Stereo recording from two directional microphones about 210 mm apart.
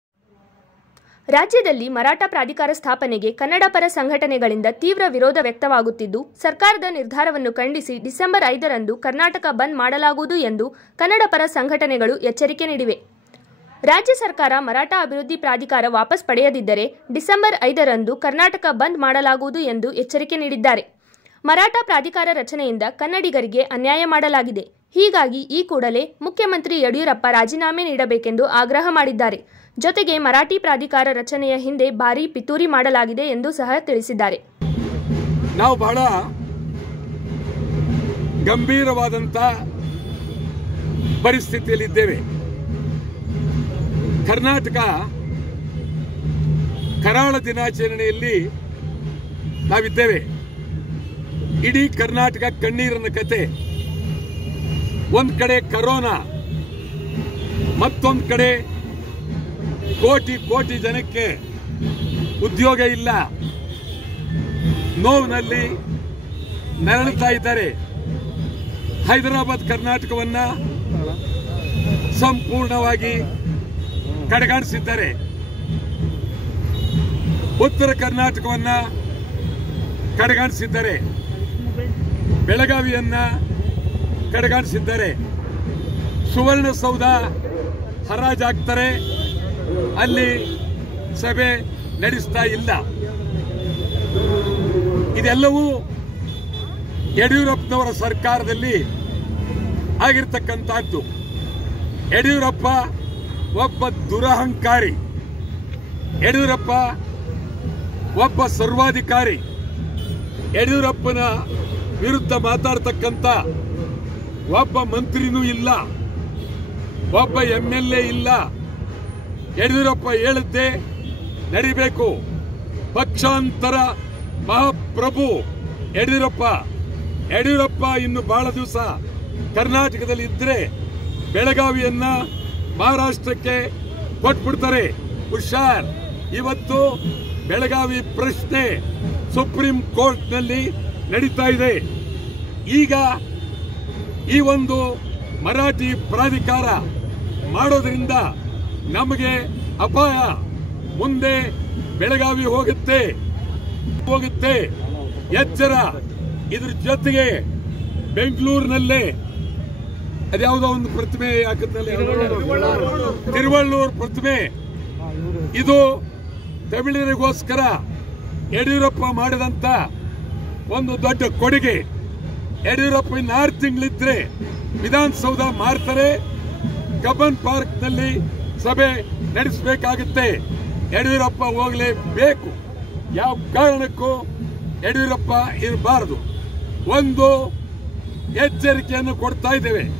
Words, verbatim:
ರಾಜ್ಯದಲ್ಲಿ ಮರಾಠ ಪ್ರಾಧಿಕಾರ ಸ್ಥಾಪನೆಗೆ ಕನ್ನಡ ಪರ ಸಂಘಟನೆಗಳಿಂದ ತೀವ್ರ ವಿರೋಧ ವ್ಯಕ್ತವಾಗುತ್ತಿದ್ದು, ಸರ್ಕಾರದ ನಿರ್ಧಾರವನ್ನು ಖಂಡಿಸಿ ಡಿಸೆಂಬರ್ ಐದರಂದು ಕರ್ನಾಟಕ ಬಂದ್ ಮಾಡಲಾಗುವುದು ಎಂದು ಕನ್ನಡ ಪರ ಸಂಘಟನೆಗಳು ಎಚ್ಚರಿಕೆ ನೀಡಿವೆ. ರಾಜ್ಯ ಸರ್ಕಾರ ಮರಾಠ ಅಭಿವೃದ್ಧಿ ಪ್ರಾಧಿಕಾರ ವಾಪಸ್ ಪಡೆಯದಿದ್ದರೆ ಡಿಸೆಂಬರ್ ಐದರಂದು ಕರ್ನಾಟಕ ಬಂದ್ ಮಾಡಲಾಗುವುದು ಎಂದು ಎಚ್ಚರಿಕೆ ನೀಡಿದ್ದಾರೆ. ಮರಾಠ ಪ್ರಾಧಿಕಾರ ರಚನೆಯಿಂದ ಕನ್ನಡಿಗರಿಗೆ ಅನ್ಯಾಯ ಮಾಡಲಾಗಿದೆ. ಹೀಗಾಗಿ ಈ ಕೂಡಲೇ ಮುಖ್ಯಮಂತ್ರಿ ಯಡಿಯೂರಪ್ಪ ರಾಜೀನಾಮೆ ನೀಡಬೇಕೆಂದು ಆಗ್ರಹ ಮಾಡಿದ್ದಾರೆ. ಜೊತೆಗೆ ಮರಾಠಿ ಪ್ರಾಧಿಕಾರ ರಚನೆಯ ಹಿಂದೆ ಭಾರೀ ಪಿತೂರಿ ಮಾಡಲಾಗಿದೆ ಎಂದು ಸಹ ತಿಳಿಸಿದ್ದಾರೆ. ನಾವು ಬಹಳ ಗಂಭೀರವಾದಂತ ಪರಿಸ್ಥಿತಿಯಲ್ಲಿದ್ದೇವೆ. ಕರ್ನಾಟಕ ಕರಾಳ ದಿನಾಚರಣೆಯಲ್ಲಿ ನಾವಿದ್ದೇವೆ. ಇಡೀ ಕರ್ನಾಟಕ ಕಣ್ಣೀರಿನ ಕತೆ. ಒಂದ್ ಕಡೆ ಕರೋನಾ, ಮತ್ತೊಂದು ಕಡೆ ಕೋಟಿ ಕೋಟಿ ಜನಕ್ಕೆ ಉದ್ಯೋಗ ಇಲ್ಲ, ನೋವಿನಲ್ಲಿ ನರಳುತ್ತಾ ಇದ್ದಾರೆ. ಹೈದರಾಬಾದ್ ಕರ್ನಾಟಕವನ್ನ ಸಂಪೂರ್ಣವಾಗಿ ಕಡೆಗಣಿಸಿದ್ದಾರೆ. ಉತ್ತರ ಕರ್ನಾಟಕವನ್ನ ಕಡೆಗಣಿಸಿದ್ದಾರೆ. ಬೆಳಗಾವಿಯನ್ನ ಕಡೆಗಣಿಸಿದ್ದಾರೆ. ಸುವರ್ಣಸೌಧ ಹರಾಜಾಗ್ತಾರೆ, ಅಲ್ಲಿ ಸಭೆ ನಡೆಸ್ತಾ ಇಲ್ಲ. ಇದೆಲ್ಲವೂ ಯಡಿಯೂರಪ್ಪನವರ ಸರ್ಕಾರದಲ್ಲಿ ಆಗಿರ್ತಕ್ಕಂಥದ್ದು. ಯಡಿಯೂರಪ್ಪ ಒಬ್ಬ ದುರಹಂಕಾರಿ, ಯಡಿಯೂರಪ್ಪ ಒಬ್ಬ ಸರ್ವಾಧಿಕಾರಿ. ಯಡಿಯೂರಪ್ಪನ ವಿರುದ್ಧ ಮಾತಾಡ್ತಕ್ಕಂಥ ಒಬ್ಬ ಮಂತ್ರಿನೂ ಇಲ್ಲ, ಒಬ್ಬ ಎಂ ಎಲ್ ಎ ಇಲ್ಲ. ಯಡಿಯೂರಪ್ಪ ಹೇಳುತ್ತೆ ನಡಿಬೇಕು. ಪಕ್ಷಾಂತರ ಮಹಾಪ್ರಭು ಯಡಿಯೂರಪ್ಪ. ಯಡಿಯೂರಪ್ಪ ಇನ್ನು ಬಹಳ ದಿವಸ ಕರ್ನಾಟಕದಲ್ಲಿ ಇದ್ರೆ ಬೆಳಗಾವಿಯನ್ನ ಮಹಾರಾಷ್ಟ್ರಕ್ಕೆ ಕೊಟ್ಬಿಡ್ತಾರೆ. ಹುಷಾರ್. ಇವತ್ತು ಬೆಳಗಾವಿ ಪ್ರಶ್ನೆ ಸುಪ್ರೀಂ ಕೋರ್ಟ್ನಲ್ಲಿ ನಡೀತಾ ಇದೆ. ಈಗ ಈ ಒಂದು ಮರಾಠಿ ಪ್ರಾಧಿಕಾರ ಮಾಡೋದ್ರಿಂದ ನಮಗೆ ಅಪಾಯ. ಮುಂದೆ ಬೆಳಗಾವಿ ಹೋಗುತ್ತೆ ಹೋಗುತ್ತೆ ಎಚ್ಚರ. ಇದ್ರ ಜೊತೆಗೆ ಬೆಂಗಳೂರಿನಲ್ಲೇ ಅದ್ಯಾವುದೋ ಒಂದು ಪ್ರತಿಮೆ ಹಾಕುತ್ತಲ್ಲ, ತಿರುವಳ್ಳೂರು ಪ್ರತಿಮೆ, ಇದು ತಮಿಳರಿಗೋಸ್ಕರ ಯಡಿಯೂರಪ್ಪ ಮಾಡಿದಂತ ಒಂದು ದೊಡ್ಡ ಕೊಡುಗೆ. ಯಡಿಯೂರಪ್ಪ ಇನ್ನು ಆರು ತಿಂಗಳಿದ್ರೆ ವಿಧಾನಸೌಧ ಮಾಡ್ತಾರೆ, ಕಬ್ಬನ್ ಪಾರ್ಕ್ ನಲ್ಲಿ ಸಭೆ ನಡೆಸಬೇಕಾಗುತ್ತೆ. ಯಡಿಯೂರಪ್ಪ ಹೋಗಲೇಬೇಕು. ಯಾವ ಕಾರಣಕ್ಕೂ ಯಡಿಯೂರಪ್ಪ ಇರಬಾರದು. ಒಂದು ಎಚ್ಚರಿಕೆಯನ್ನು ಕೊಡ್ತಾ ಇದ್ದೇವೆ.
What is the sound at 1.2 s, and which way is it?
A woman's voice, 15° left (ahead or behind).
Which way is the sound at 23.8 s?
15° left (ahead or behind).